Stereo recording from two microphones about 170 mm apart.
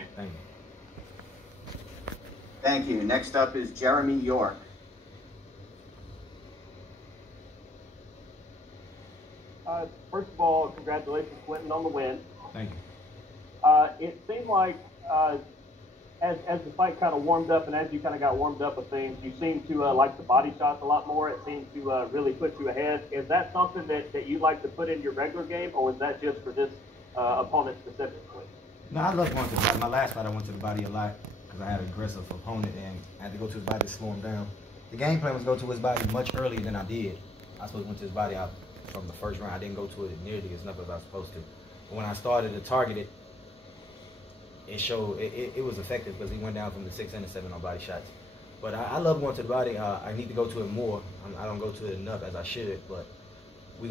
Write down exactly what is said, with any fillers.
Thank you. Thank you. Next up is Jeremy York. Uh, first of all, congratulations, Quentin, on the win. Thank you. Uh, it seemed like uh, as, as the fight kind of warmed up and as you kind of got warmed up with things, you seemed to uh, like the body shots a lot more. It seemed to uh, really put you ahead. Is that something that, that you like to put in your regular game, or was that just for this uh, opponent specifically? No, I love going to the body. My last fight, I went to the body a lot because I had an aggressive opponent and I had to go to his body to slow him down. The game plan was to go to his body much earlier than I did. I supposed to went to his body out from the first round. I didn't go to it nearly as enough as I was supposed to. But when I started to target it, it showed, it, it, it was effective because he went down from the six and the seven on body shots. But I, I love going to the body. Uh, I need to go to it more. I don't go to it enough as I should, but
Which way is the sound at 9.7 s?
20° right (ahead or behind).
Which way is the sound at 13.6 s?
20° right (ahead or behind).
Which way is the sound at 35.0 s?
5° left (ahead or behind).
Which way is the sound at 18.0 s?
20° right (ahead or behind).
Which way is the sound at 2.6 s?
15° right (ahead or behind).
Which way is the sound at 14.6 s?
20° right (ahead or behind).